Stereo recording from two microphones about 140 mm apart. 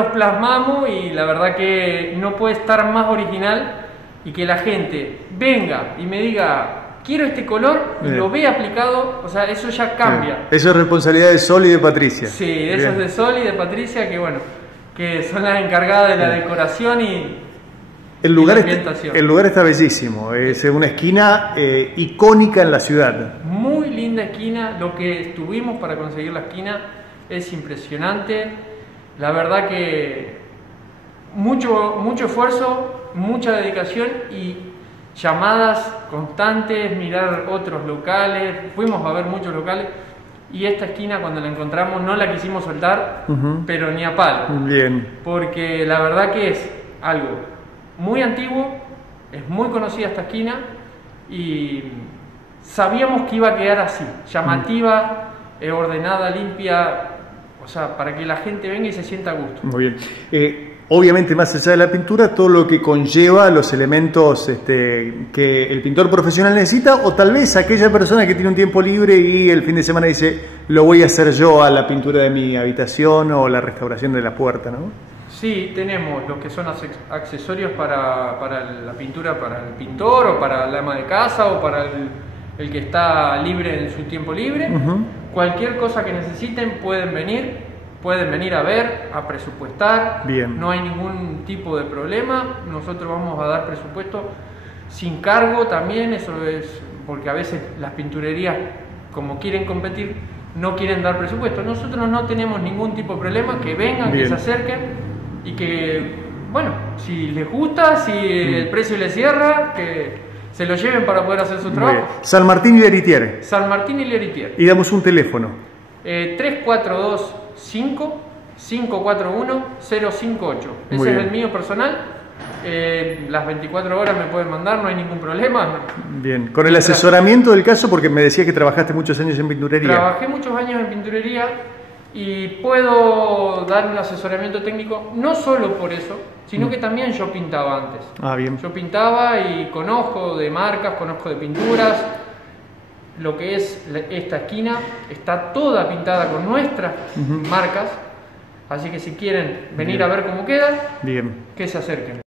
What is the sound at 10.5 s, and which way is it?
A man's voice, 25° left (ahead or behind).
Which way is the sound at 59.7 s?
35° left (ahead or behind).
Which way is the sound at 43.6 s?
Centre (ahead or behind).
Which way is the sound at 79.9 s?
Centre (ahead or behind).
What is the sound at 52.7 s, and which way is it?
Speech, centre (ahead or behind).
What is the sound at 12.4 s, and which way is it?
A man's voice, centre (ahead or behind).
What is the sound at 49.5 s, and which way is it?
Speech, 5° right (ahead or behind).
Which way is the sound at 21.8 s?
25° left (ahead or behind).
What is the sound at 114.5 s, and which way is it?
A man's voice, 15° left (ahead or behind).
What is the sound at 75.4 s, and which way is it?
A man's voice, 5° left (ahead or behind).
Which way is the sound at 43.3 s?
20° left (ahead or behind).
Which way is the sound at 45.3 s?
Centre (ahead or behind).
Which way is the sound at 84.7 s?
10° left (ahead or behind).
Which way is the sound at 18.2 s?
25° left (ahead or behind).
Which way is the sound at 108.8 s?
Centre (ahead or behind).